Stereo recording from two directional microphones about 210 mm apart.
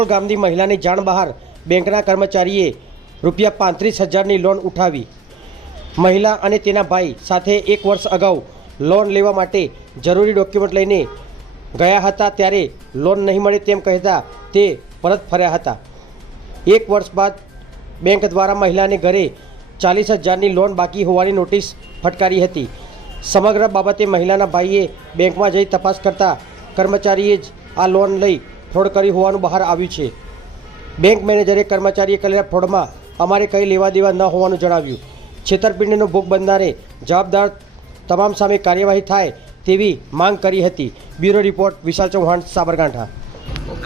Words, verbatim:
ગામની મહિલાની જાણ બહાર બેંકના કર્મચારીએ રૂપિયા પાંત્રીસ હજારની લોન ઉઠાવી। મહિલા અને તેના ભાઈ સાથે એક વર્ષ અગાઉ લોન લેવા માટે જરૂરી ડોક્યુમેન્ટ લઈને ગયા હતા, ત્યારે લોન નહીં મળે તેમ કહેતા તે પરત ફર્યા હતા। એક વર્ષ બાદ બેંક દ્વારા મહિલાને ઘરે ચાલીસ હજારની લોન બાકી હોવાની નોટિસ ફટકારી હતી। સમગ્ર બાબતે મહિલાના ભાઈએ બેંકમાં જઈ તપાસ કરતા કર્મચારીએ જ આ લોન લઈ ફ્રોડ કરી હોવાનું બહાર આવ્યું છે। બેંક મેનેજરે કર્મચારીએ કરેલા ફ્રોડમાં અમારે કંઈ લેવા દેવા ન હોવાનું જણાવ્યું। છેતરપિંડીનો ભોગ બનનારે જવાબદાર તમામ સામે કાર્યવાહી થાય તેવી માંગ કરી હતી। બ્યુરો રિપોર્ટ વિશાલ ચૌહાણ, સાબરકાંઠા।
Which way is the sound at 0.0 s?
25° right (ahead or behind).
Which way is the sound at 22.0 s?
25° right (ahead or behind).